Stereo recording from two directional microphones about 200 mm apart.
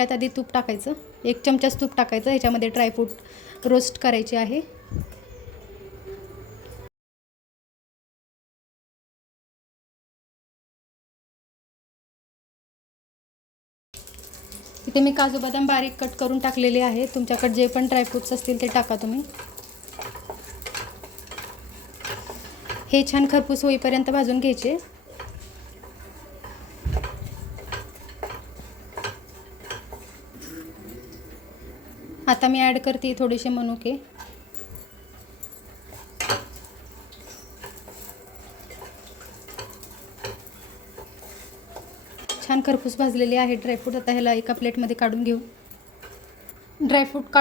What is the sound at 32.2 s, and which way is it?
A woman's voice, 35° left (ahead or behind).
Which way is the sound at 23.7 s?
35° left (ahead or behind).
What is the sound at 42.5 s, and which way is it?
A woman's voice, 40° left (ahead or behind).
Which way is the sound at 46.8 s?
20° left (ahead or behind).